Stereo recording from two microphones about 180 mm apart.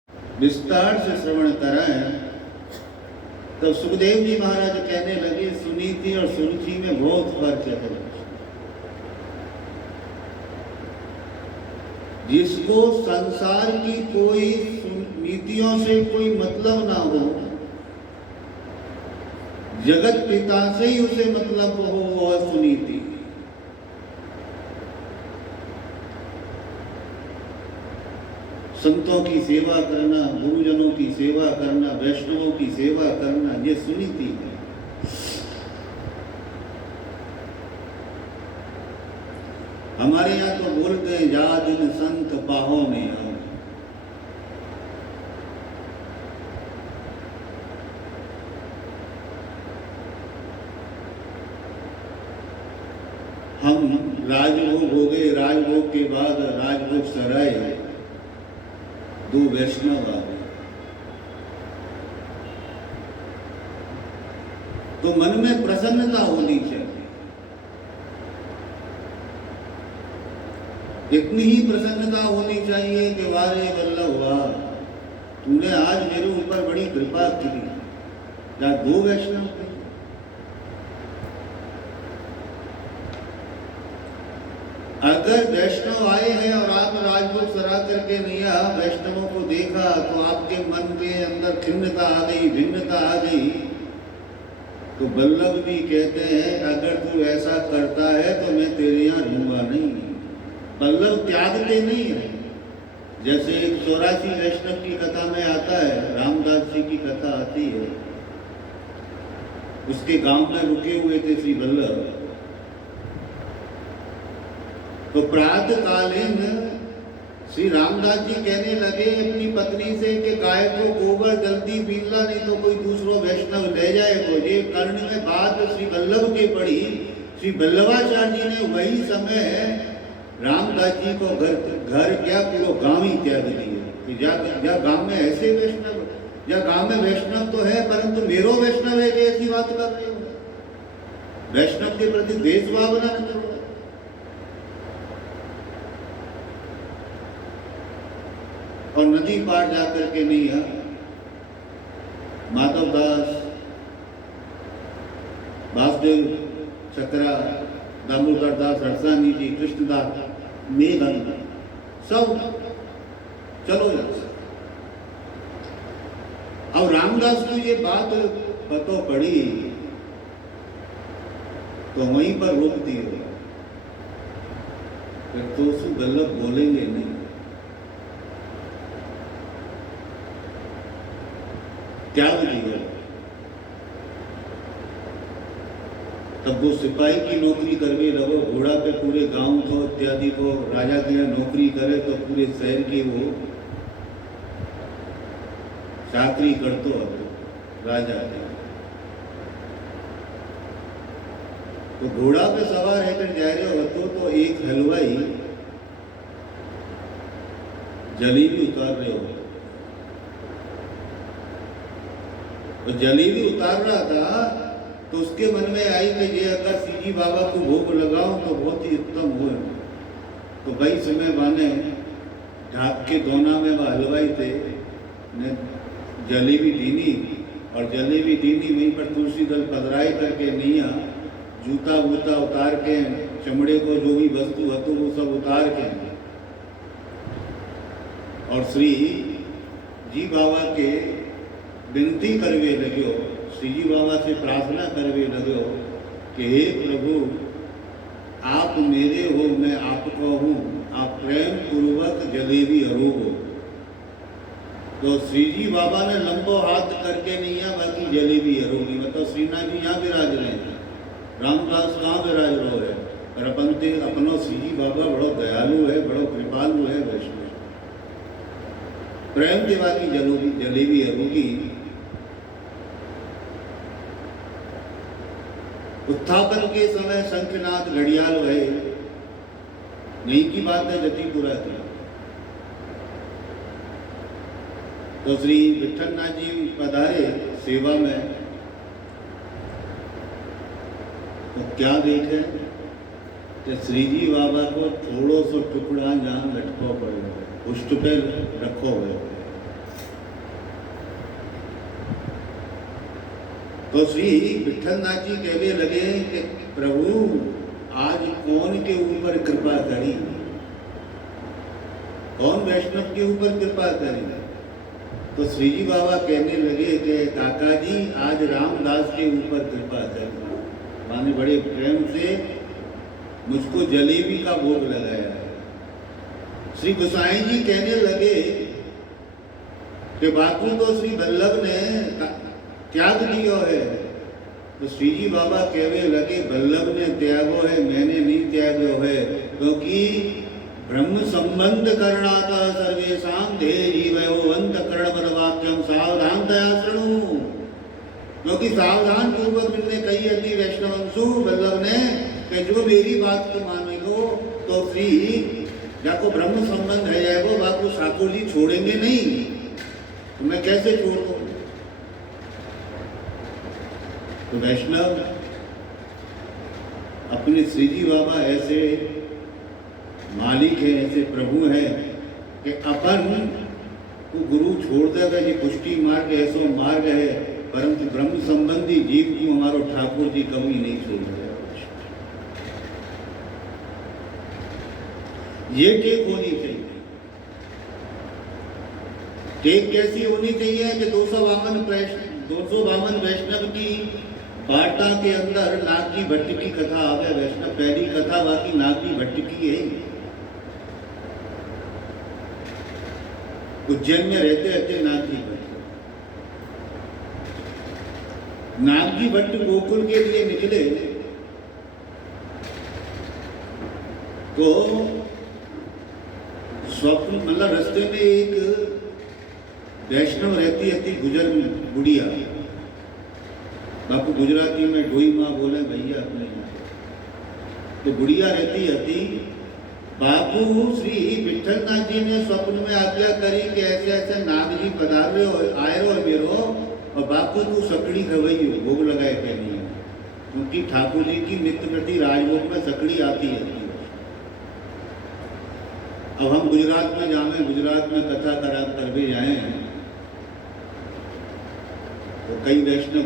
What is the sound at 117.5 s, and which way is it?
A man's voice, 50° left (ahead or behind).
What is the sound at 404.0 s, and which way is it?
A man's voice, 50° left (ahead or behind).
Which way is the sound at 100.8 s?
45° left (ahead or behind).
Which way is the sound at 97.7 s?
50° left (ahead or behind).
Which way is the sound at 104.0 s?
50° left (ahead or behind).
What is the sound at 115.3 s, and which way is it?
A man's voice, 50° left (ahead or behind).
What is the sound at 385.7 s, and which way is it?
A man's voice, 45° left (ahead or behind).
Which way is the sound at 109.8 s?
50° left (ahead or behind).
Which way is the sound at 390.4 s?
45° left (ahead or behind).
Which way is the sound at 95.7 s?
50° left (ahead or behind).